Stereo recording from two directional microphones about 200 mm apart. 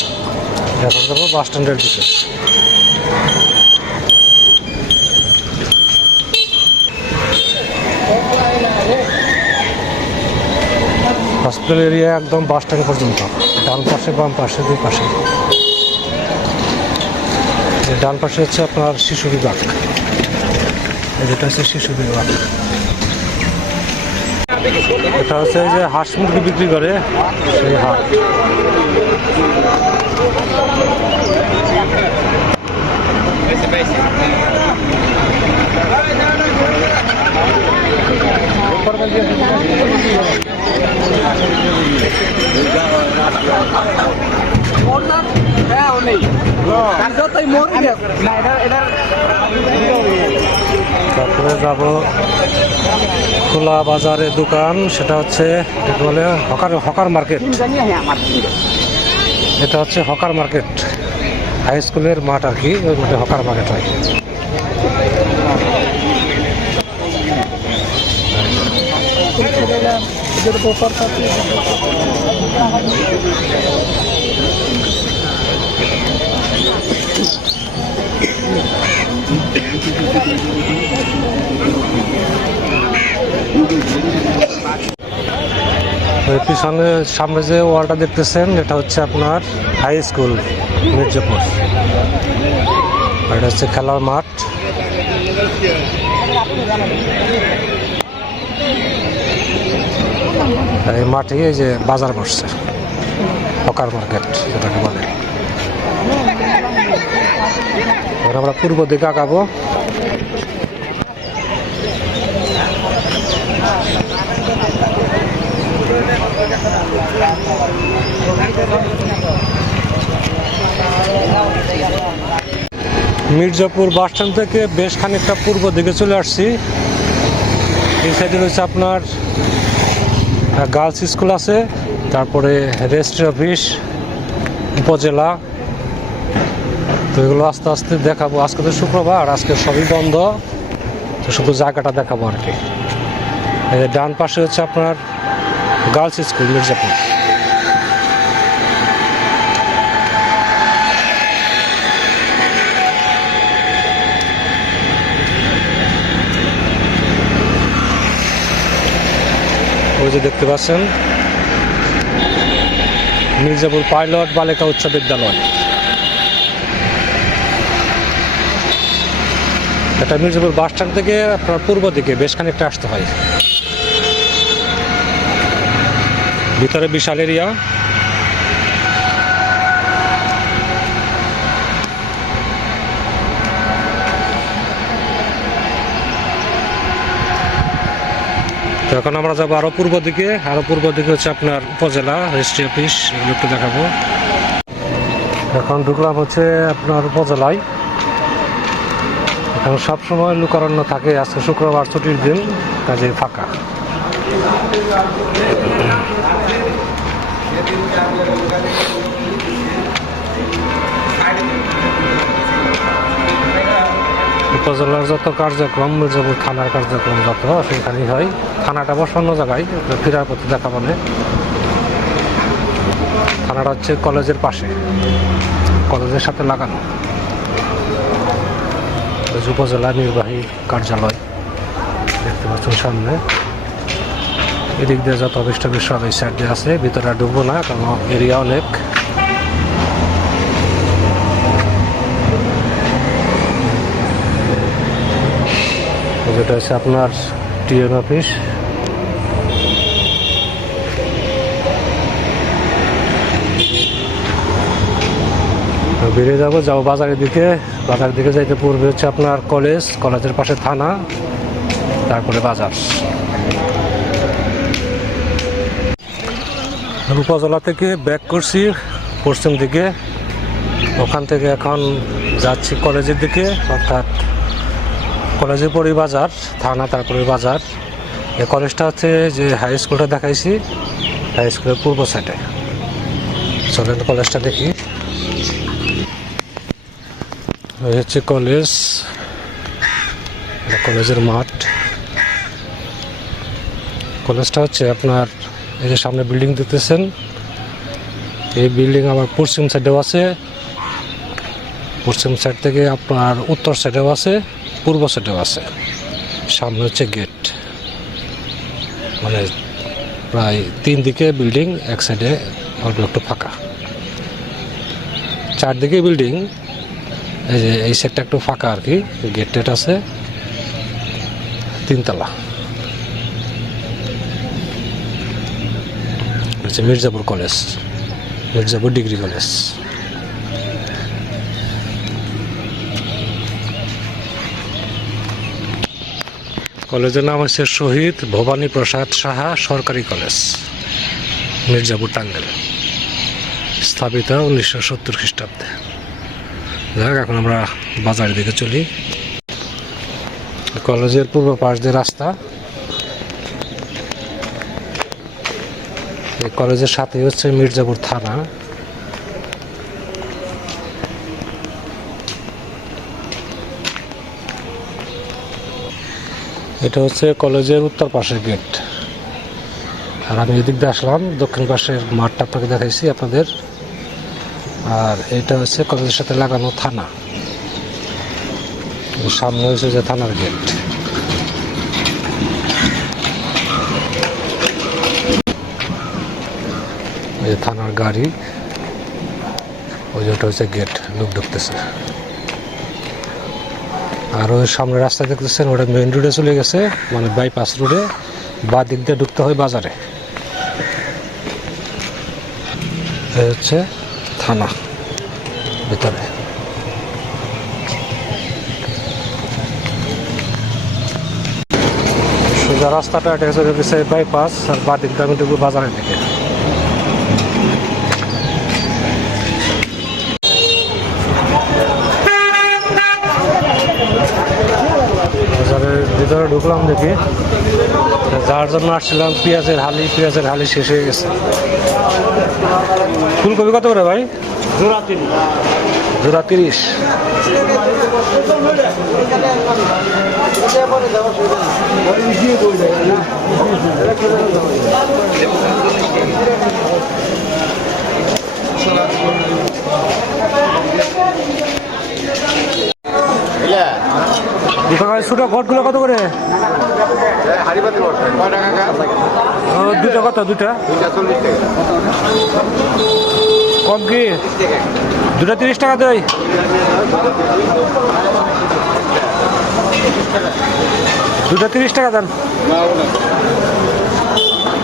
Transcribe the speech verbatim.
এখন যাবো বাস স্ট্যান্ডের দিকে। হসপিটাল এরিয়া একদম বাস স্ট্যান্ড পর্যন্ত, ডান পাশে বাম পাশে দুই পাশে। ডান পাশে হচ্ছে আপনার শিশু বিভাগ, যেটা হচ্ছে শিশু বিভাগ। এটা হচ্ছে যে হাঁস মুরগি বিক্রি করে সেই হাট। তারপরে যাব খোলা বাজারে দোকান, সেটা হচ্ছে বলে হকার হকার মার্কেট। এটা হচ্ছে হকার মার্কেট, হাই স্কুলের মাঠ আর কি, ওই মাঠে হকার মার্কেট হয়। পিছনে সামনে যে ওয়ালটা দেখতেছেন এটা হচ্ছে আপনার হাই স্কুল মির্জাপুর। এটা হচ্ছে খেলার মাঠ। এই মাঠে এই যে বাজার বসছে, হকার মার্কেট যেটাকে বলে। আমরা পূর্ব দিকে আগাবো। মির্জাপুর বাস স্ট্যান্ড থেকে বেশ খানিকটা পূর্ব দিকে চলে আসছি। এই সাইডে রয়েছে আপনার গার্লস স্কুল আছে, তারপরে রেজিস্ট্রি অফিস, উপজেলা। তো এগুলো আস্তে আস্তে দেখাবো। আজকে তো শুক্রবার, আজকে সবই বন্ধ, তো শুধু জায়গাটা দেখাবো আর কি। ডান পাশে হচ্ছে আপনার গার্লস স্কুল মির্জাপুর। ওই যে দেখতে পাচ্ছেন মির্জাপুর পাইলট বালিকা উচ্চ বিদ্যালয়। এটা মির্জাপুর বাস স্ট্যান্ড থেকে আপনার পূর্ব দিকে বেশ খানিকটা আসতে হয়। ভিতরে বিশাল এরিয়া। তো এখন আমরা যাবো আরো পূর্ব দিকে। আরো পূর্ব দিকে হচ্ছে আপনার উপজেলা রেজিস্ট্রি অফিস, এগুলো একটু দেখাবো। এখন ঢুকলাম হচ্ছে আপনার উপজেলায়। এখন সবসময় লোকারণ্য থাকে, আজকে শুক্রবার ছুটির দিন, কাজে ফাঁকা। উপজেলার যত কার্যক্রম, মির্জাপুর থানার কার্যক্রম যত সেখানেই হয়। থানাটা অবশ্য অন্য জায়গায়, ফেরার পথে দেখা বলে। থানাটা হচ্ছে কলেজের পাশে, কলেজের সাথে লাগানো। উপজেলা নির্বাহী কার্যালয় দেখতে পাচ্ছেন সামনে। এদিক দিয়ে যত অফিস টফিস সব এই সাইড দিয়ে আছে। ভিতরে ঢুকবো না, কারণ এরিয়া অনেক। যেটা হচ্ছে আপনার টিএম অফিস। বেরিয়ে যাবো যাবো বাজারের দিকে। বাজারের দিকে যাইতে পূর্বে হচ্ছে আপনার কলেজ, কলেজের পাশে থানা, তারপরে বাজার। উপজেলা থেকে ব্যাক করছি পশ্চিম দিকে, ওখান থেকে এখন যাচ্ছি কলেজের দিকে, অর্থাৎ কলেজের পরেই বাজার, থানা তারপরে বাজার। এই কলেজটা হচ্ছে যে হাই স্কুলটা দেখাইছি, হাই স্কুলের পূর্ব সাইডে। চলেন কলেজটা দেখি। এই হচ্ছে কলেজ, কলেজের মাঠ। কলেজটা হচ্ছে আপনার এই যে সামনে বিল্ডিং দেখতেছেন, এই বিল্ডিং আমার পশ্চিম সাইডেও আছে, পশ্চিম সাইড থেকে আপনার উত্তর সাইডেও আছে, পূর্ব সাইডেও আছে। সামনে হচ্ছে গেট, মানে প্রায় তিন দিকে বিল্ডিং, এক সাইডে অল্প একটু ফাঁকা। চারদিকে বিল্ডিং, এই যে এই সাইডটা একটু ফাঁকা আর কি, গেট টেট আছে, তিনতলা। হচ্ছে Mirzapur college, Mirzapur degree college. কলেজের নাম হচ্ছে শহীদ ভবানী প্রসাদ সাহা সরকারি কলেজ, মির্জাপুর টাঙ্গাইল। স্থাপিত উনিশশো সত্তর খ্রিস্টাব্দে। যাক, এখন আমরা বাজারের দিকে চলি। কলেজের পূর্ব পাশ দিয়ে রাস্তা, এই কলেজের সাথে হচ্ছে মির্জাপুর থানা। এটা হচ্ছে কলেজের উত্তর পাশের গেট। আর আমি এদিক দিয়ে আসলাম, দক্ষিণ পাশের মাঠটা আপনাকে দেখাইছি আপনাদের। আর এটা হচ্ছে কলেজের সাথে লাগানো থানা, সামনে হচ্ছে যে থানার গেট। এই থানার গাড়ি, ওই যেটা হচ্ছে গেট, লোক ঢুকতেছে। আর ওই সামনে রাস্তা দেখতেছেন, ওটা মেইন রোডে চলে গেছে, মানে বাইপাস রোডে, বা দিক দিয়ে ঢুকতে হয় বাজারে। এই হচ্ছে থানা ভিতরে। সোজা রাস্তাটা এটা চলে গেছে বাইপাস, আর বা দিক দিয়ে আমি ঢুকবো বাজারের দিকে। বাজারের ভিতরে ঢুকলাম, দেখি যার জন্য আসছিলাম পেঁয়াজের হালি, পেঁয়াজের হালি শেষ হয়ে গেছে। ফুলকপি কত করে ভাই? জোড়া তিরিশ। জোড়া তিরিশ। ছোট ঘটগুলো কত করে? দুটা কত? দুটা কম কি? দুটা তিরিশ টাকা দেয়। দুটা তিরিশ টাকা দেন।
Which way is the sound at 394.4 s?
5° right (ahead or behind).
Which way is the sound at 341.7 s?
Centre (ahead or behind).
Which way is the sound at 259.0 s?
Centre (ahead or behind).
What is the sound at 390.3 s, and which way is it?
Speech, 5° right (ahead or behind).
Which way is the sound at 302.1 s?
5° right (ahead or behind).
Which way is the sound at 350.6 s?
Centre (ahead or behind).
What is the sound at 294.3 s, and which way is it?
Speech, centre (ahead or behind).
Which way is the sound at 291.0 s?
Centre (ahead or behind).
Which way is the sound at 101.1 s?
Centre (ahead or behind).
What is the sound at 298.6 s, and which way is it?
Speech, 5° right (ahead or behind).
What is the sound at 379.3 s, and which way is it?
Speech, 5° left (ahead or behind).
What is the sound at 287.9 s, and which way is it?
Speech, centre (ahead or behind).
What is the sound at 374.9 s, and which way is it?
Speech, 5° left (ahead or behind).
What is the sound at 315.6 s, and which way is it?
Speech, centre (ahead or behind).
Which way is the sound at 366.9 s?
5° right (ahead or behind).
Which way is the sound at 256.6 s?
Centre (ahead or behind).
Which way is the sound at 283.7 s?
Centre (ahead or behind).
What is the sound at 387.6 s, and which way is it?
Speech, 5° right (ahead or behind).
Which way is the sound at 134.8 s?
Centre (ahead or behind).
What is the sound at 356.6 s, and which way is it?
Speech, centre (ahead or behind).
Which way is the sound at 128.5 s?
5° left (ahead or behind).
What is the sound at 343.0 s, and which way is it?
Bird, 50° right (ahead or behind).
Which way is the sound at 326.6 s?
5° right (ahead or behind).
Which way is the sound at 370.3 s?
5° right (ahead or behind).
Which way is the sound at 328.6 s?
Centre (ahead or behind).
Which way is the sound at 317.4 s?
Centre (ahead or behind).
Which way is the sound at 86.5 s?
Centre (ahead or behind).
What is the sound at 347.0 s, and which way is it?
Speech, 5° left (ahead or behind).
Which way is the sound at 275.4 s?
5° left (ahead or behind).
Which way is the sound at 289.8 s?
40° right (ahead or behind).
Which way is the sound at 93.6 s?
5° left (ahead or behind).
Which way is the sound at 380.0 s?
5° left (ahead or behind).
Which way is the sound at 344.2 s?
Centre (ahead or behind).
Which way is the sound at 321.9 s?
5° right (ahead or behind).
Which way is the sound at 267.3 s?
10° left (ahead or behind).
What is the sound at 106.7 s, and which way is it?
Chatter, 60° right (ahead or behind).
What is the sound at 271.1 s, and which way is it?
A man's voice, centre (ahead or behind).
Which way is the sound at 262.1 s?
5° right (ahead or behind).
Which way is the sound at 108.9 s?
5° right (ahead or behind).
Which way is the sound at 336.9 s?
Centre (ahead or behind).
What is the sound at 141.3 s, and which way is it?
Speech, centre (ahead or behind).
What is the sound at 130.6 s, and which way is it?
Speech, 5° left (ahead or behind).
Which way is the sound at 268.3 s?
Centre (ahead or behind).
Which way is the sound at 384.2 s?
40° right (ahead or behind).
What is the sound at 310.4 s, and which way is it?
Speech, centre (ahead or behind).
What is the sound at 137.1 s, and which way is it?
Speech, centre (ahead or behind).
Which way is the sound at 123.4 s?
5° right (ahead or behind).